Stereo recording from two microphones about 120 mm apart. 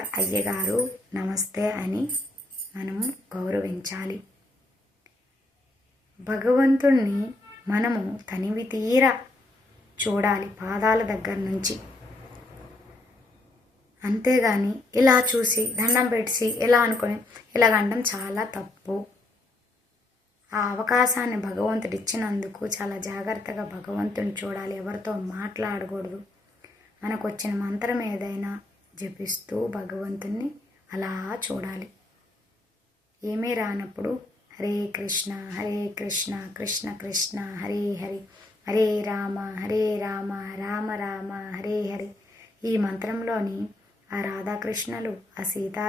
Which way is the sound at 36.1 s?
20° right (ahead or behind).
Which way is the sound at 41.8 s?
30° right (ahead or behind).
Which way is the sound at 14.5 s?
30° right (ahead or behind).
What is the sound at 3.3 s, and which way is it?
Speech, 15° right (ahead or behind).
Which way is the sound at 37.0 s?
25° right (ahead or behind).